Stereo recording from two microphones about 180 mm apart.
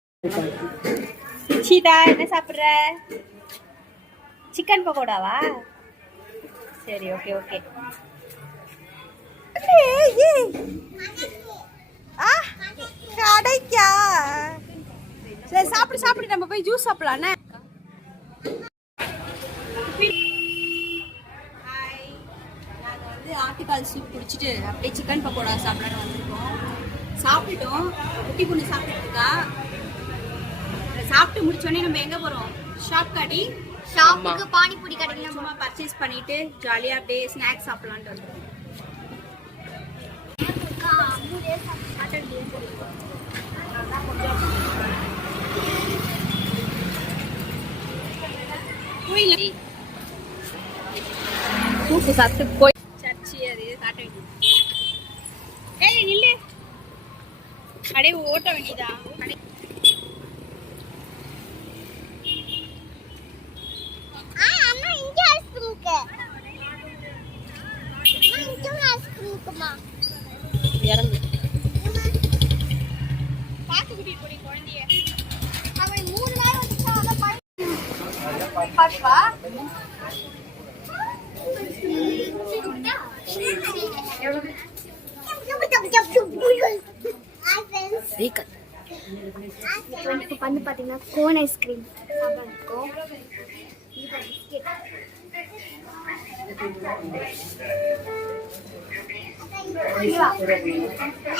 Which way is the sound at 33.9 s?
Centre (ahead or behind).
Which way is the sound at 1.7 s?
10° right (ahead or behind).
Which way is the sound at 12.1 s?
Centre (ahead or behind).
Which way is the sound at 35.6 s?
15° right (ahead or behind).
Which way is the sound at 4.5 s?
10° right (ahead or behind).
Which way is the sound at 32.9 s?
20° right (ahead or behind).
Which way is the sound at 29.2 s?
5° left (ahead or behind).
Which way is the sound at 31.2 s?
Centre (ahead or behind).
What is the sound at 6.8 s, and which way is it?
Speech, 5° right (ahead or behind).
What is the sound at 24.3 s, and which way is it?
A woman's voice, 15° right (ahead or behind).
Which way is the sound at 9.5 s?
Centre (ahead or behind).